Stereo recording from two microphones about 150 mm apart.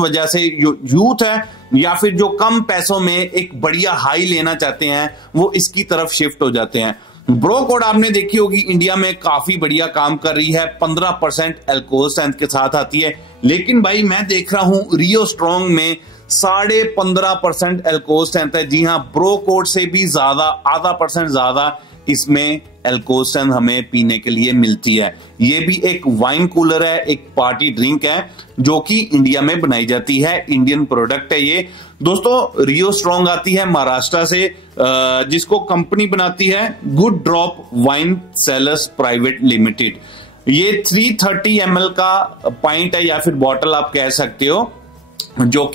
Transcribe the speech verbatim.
वजह से जो यूथ है या फिर जो कम पैसों में एक बढ़िया हाई लेना चाहते हैं वो इसकी तरफ शिफ्ट हो जाते हैं। ब्रो कोड आपने देखी होगी इंडिया में काफी बढ़िया काम कर रही है, पंद्रह परसेंट एल्कोहल स्ट्रेंथ के साथ आती है, लेकिन भाई मैं देख रहा हूं रियो स्ट्रॉन्ग में साढ़े पंद्रह परसेंट एल्कोहल स्ट्रेंथ है। जी हाँ, ब्रो कोड से भी ज्यादा, आधा परसेंट ज्यादा इसमें एल्कोहल स्ट्रेंथ हमें पीने के लिए मिलती है। ये भी एक वाइन कूलर है, एक पार्टी ड्रिंक है जो कि इंडिया में बनाई जाती है, इंडियन प्रोडक्ट है ये। दोस्तों रियो स्ट्रॉन्ग आती है महाराष्ट्र से, जिसको कंपनी बनाती है good drop wine sellers private limited. ये तीन सौ तीस एम एल का पॉइंट है या फिर बॉटल आप कह सकते हो, जो कि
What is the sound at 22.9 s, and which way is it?
Speech, 25° left (ahead or behind).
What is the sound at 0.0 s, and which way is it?
Speech, 30° left (ahead or behind).